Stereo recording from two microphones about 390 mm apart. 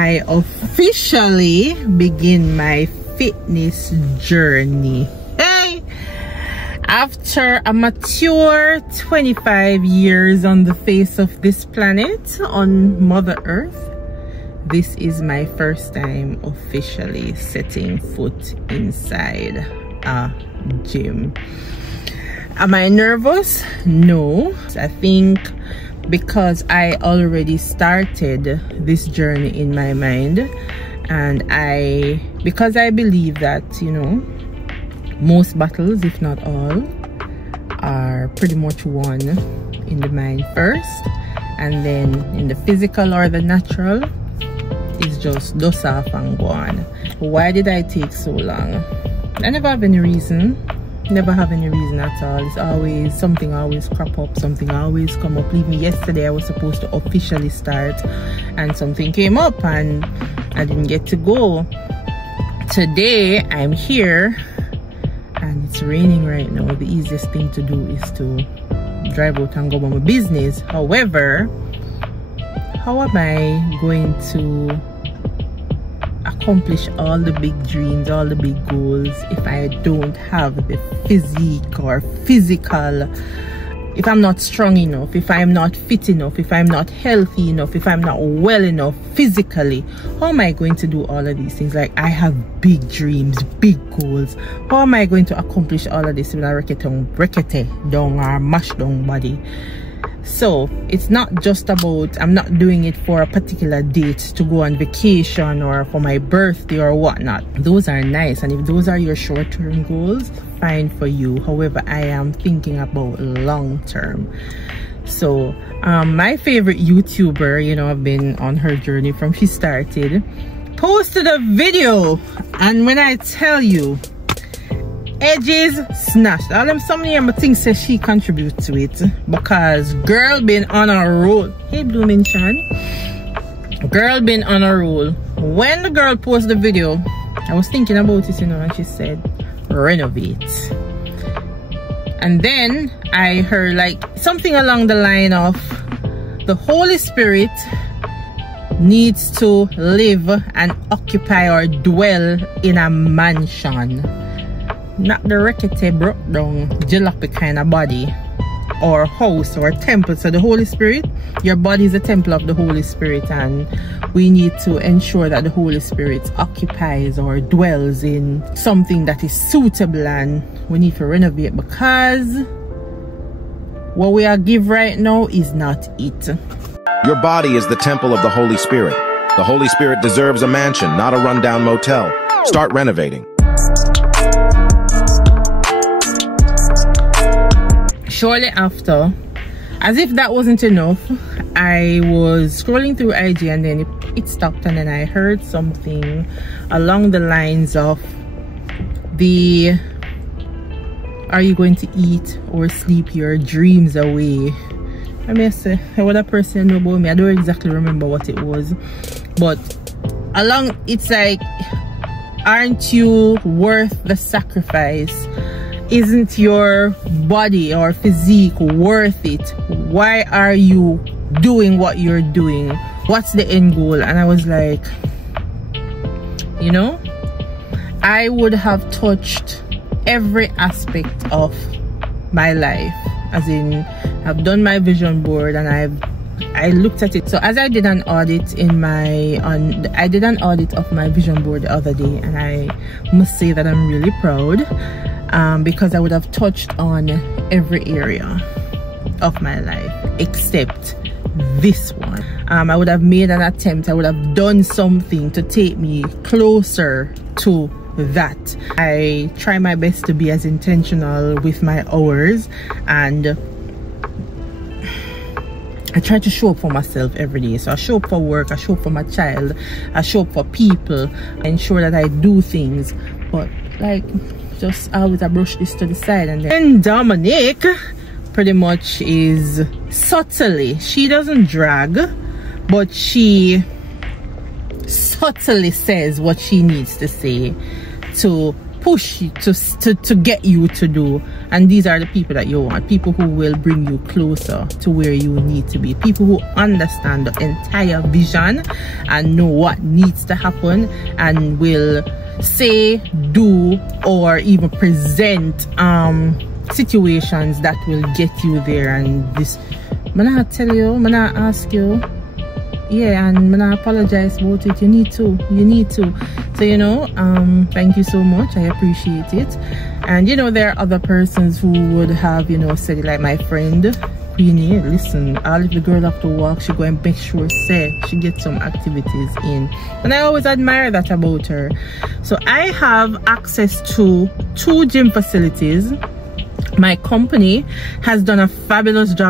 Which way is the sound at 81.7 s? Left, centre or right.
Left.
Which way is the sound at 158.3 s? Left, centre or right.
Centre.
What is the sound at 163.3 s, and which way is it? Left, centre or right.
Speech, left.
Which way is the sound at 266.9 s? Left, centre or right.
Centre.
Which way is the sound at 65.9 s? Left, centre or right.
Centre.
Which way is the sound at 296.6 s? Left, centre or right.
Centre.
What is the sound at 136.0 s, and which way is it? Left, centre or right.
Speech, centre.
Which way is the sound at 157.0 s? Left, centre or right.
Centre.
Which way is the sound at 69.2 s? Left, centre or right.
Centre.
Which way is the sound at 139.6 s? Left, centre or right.
Centre.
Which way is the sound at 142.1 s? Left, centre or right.
Centre.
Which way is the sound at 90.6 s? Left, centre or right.
Centre.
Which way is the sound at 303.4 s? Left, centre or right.
Centre.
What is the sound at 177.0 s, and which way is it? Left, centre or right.
Speech, centre.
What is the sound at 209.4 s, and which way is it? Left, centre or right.
Speech, centre.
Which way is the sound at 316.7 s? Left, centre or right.
Centre.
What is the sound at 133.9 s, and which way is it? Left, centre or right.
Speech, centre.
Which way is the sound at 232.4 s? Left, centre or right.
Centre.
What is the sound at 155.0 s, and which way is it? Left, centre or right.
Speech, left.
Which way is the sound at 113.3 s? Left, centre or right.
Centre.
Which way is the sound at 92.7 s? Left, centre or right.
Left.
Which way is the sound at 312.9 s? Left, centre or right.
Centre.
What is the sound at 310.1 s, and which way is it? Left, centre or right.
Speech, centre.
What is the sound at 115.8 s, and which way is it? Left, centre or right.
Speech, centre.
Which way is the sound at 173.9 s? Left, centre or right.
Centre.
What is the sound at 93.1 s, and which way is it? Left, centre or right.
Speech, centre.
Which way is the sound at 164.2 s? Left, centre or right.
Centre.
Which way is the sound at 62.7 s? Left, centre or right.
Centre.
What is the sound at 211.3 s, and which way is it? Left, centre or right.
Music, centre.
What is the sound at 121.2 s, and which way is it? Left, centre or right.
Speech, centre.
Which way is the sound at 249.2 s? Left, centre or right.
Centre.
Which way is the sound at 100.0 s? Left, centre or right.
Centre.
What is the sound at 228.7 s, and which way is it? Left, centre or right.
Speech, centre.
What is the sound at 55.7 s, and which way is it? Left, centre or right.
Speech, centre.